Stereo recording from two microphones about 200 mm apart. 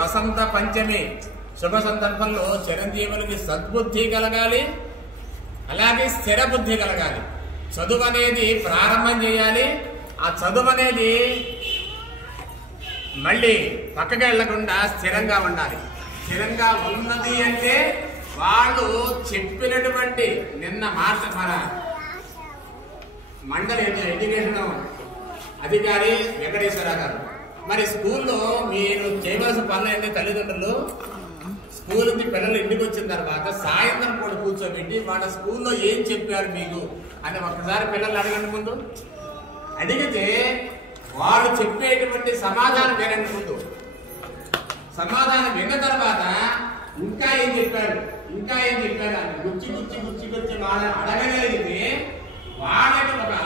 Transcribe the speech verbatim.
వసంత పంచమి శుభ సందర్భంలో చిరంజీవులకి సద్బుద్ధి కలగాలి, అలాగే స్థిర బుద్ధి కలగాలి. చదువు అనేది ప్రారంభం చేయాలి. ఆ చదువు అనేది మళ్ళీ పక్కకి వెళ్లకుండా స్థిరంగా ఉండాలి. స్థిరంగా ఉన్నది అంటే వాళ్ళు చెప్పినటువంటి నిన్న మాట మన మండలి ఎడ్యుకేషన్ అధికారి వెంకటేశ్వర గారు, మరి స్కూల్లో మీరు చేయవలసిన పనులు ఏంటి? తల్లిదండ్రులు స్కూల్ నుంచి పిల్లలు ఇంటికి వచ్చిన తర్వాత సాయంత్రం పూట కూర్చోబెట్టి వాళ్ళ స్కూల్లో ఏం చెప్పారు మీకు అని ఒక్కసారి పిల్లలు అడగండి. ముందు అడిగితే వాళ్ళు చెప్పేటువంటి సమాధానం వినండి. ముందు సమాధానం విన్న తర్వాత ఇంకా ఏం చెప్పారు ఇంకా ఏం చెప్పారు అని గుచ్చి గుచ్చి గుచ్చి గుచ్చి వాళ్ళని అడగగలిగితే వాళ్ళకి ఒక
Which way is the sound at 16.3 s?
15° left (ahead or behind).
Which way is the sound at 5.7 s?
25° right (ahead or behind).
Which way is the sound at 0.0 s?
15° right (ahead or behind).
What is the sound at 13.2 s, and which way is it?
A man's voice, centre (ahead or behind).